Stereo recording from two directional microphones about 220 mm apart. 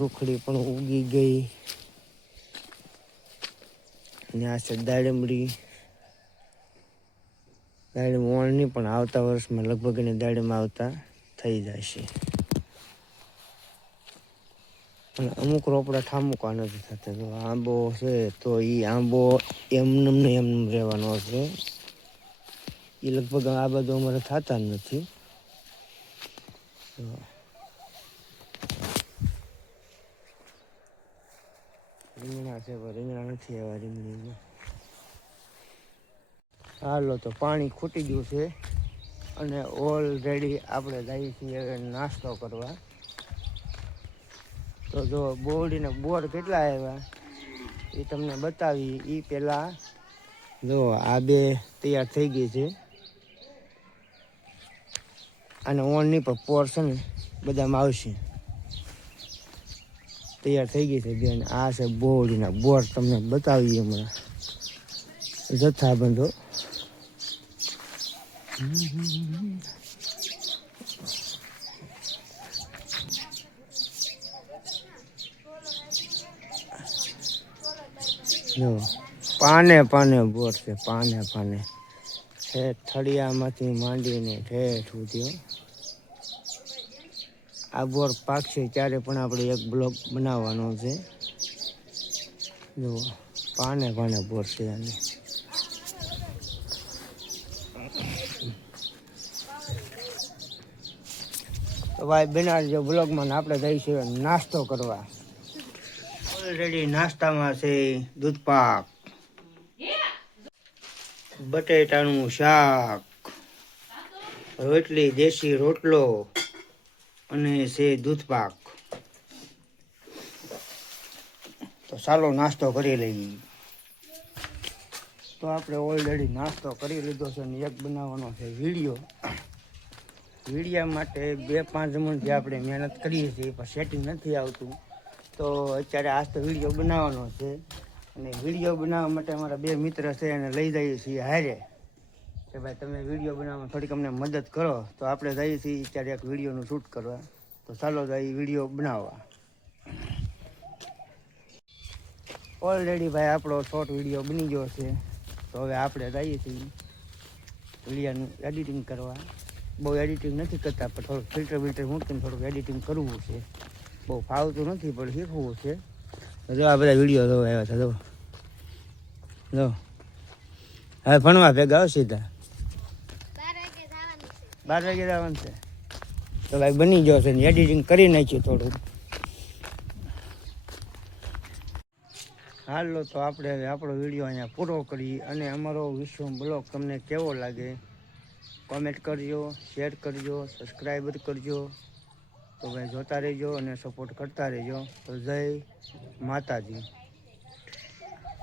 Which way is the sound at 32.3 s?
Centre (ahead or behind).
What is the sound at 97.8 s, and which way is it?
Wild animals, 25° right (ahead or behind).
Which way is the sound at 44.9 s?
5° right (ahead or behind).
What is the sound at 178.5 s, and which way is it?
Walk, 15° left (ahead or behind).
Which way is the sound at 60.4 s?
5° right (ahead or behind).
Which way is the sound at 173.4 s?
40° right (ahead or behind).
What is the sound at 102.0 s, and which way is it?
Speech, centre (ahead or behind).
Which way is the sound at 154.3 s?
5° right (ahead or behind).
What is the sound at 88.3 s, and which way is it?
Speech, 5° left (ahead or behind).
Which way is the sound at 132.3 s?
10° right (ahead or behind).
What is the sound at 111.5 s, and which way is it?
Speech, centre (ahead or behind).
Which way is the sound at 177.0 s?
25° left (ahead or behind).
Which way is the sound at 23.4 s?
Centre (ahead or behind).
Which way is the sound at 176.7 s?
15° left (ahead or behind).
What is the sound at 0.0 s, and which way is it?
Speech, centre (ahead or behind).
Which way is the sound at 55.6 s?
Centre (ahead or behind).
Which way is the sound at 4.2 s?
10° right (ahead or behind).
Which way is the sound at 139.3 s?
Centre (ahead or behind).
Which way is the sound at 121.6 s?
5° right (ahead or behind).